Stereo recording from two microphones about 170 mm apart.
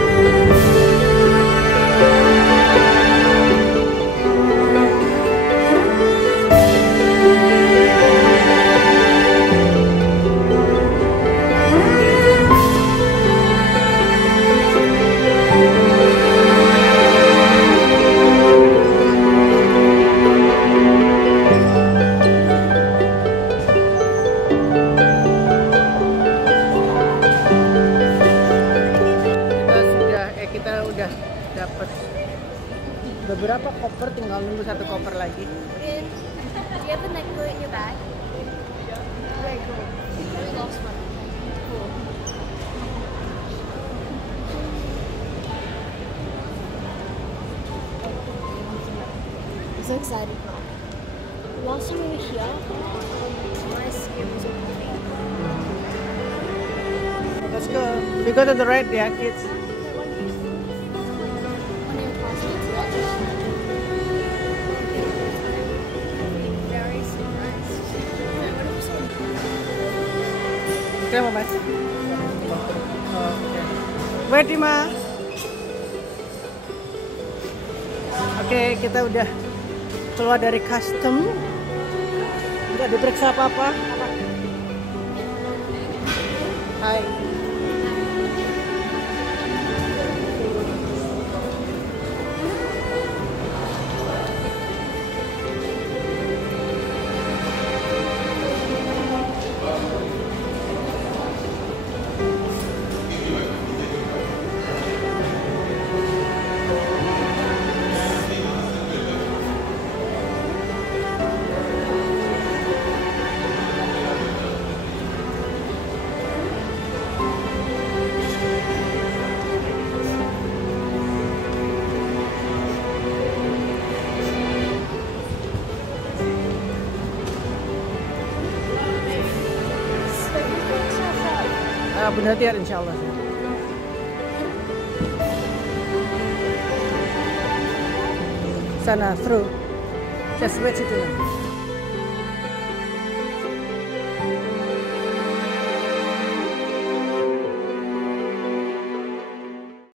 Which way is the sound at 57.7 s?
5° right (ahead or behind).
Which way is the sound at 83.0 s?
30° right (ahead or behind).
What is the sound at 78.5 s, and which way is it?
Speech, 5° left (ahead or behind).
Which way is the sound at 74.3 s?
15° left (ahead or behind).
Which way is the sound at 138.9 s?
20° right (ahead or behind).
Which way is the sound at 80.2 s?
15° left (ahead or behind).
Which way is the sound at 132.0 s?
10° right (ahead or behind).